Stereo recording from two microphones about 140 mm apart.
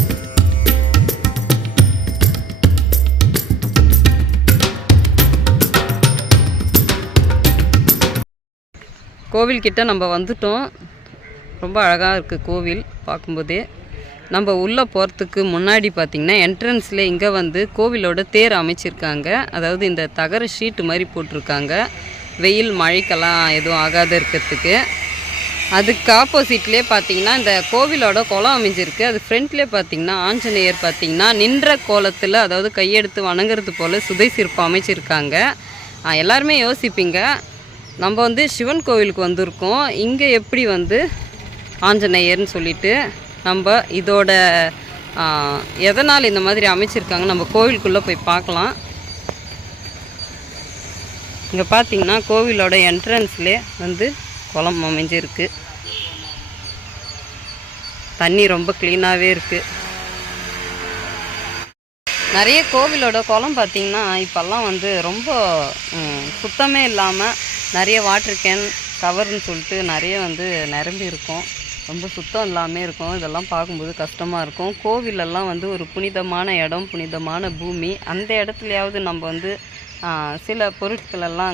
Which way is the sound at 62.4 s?
Centre (ahead or behind).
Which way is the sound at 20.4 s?
Centre (ahead or behind).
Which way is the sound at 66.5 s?
15° left (ahead or behind).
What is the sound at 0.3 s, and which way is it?
Music, centre (ahead or behind).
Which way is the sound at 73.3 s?
10° right (ahead or behind).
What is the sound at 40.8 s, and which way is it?
Speech, 5° left (ahead or behind).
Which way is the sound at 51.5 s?
10° left (ahead or behind).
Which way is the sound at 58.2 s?
10° left (ahead or behind).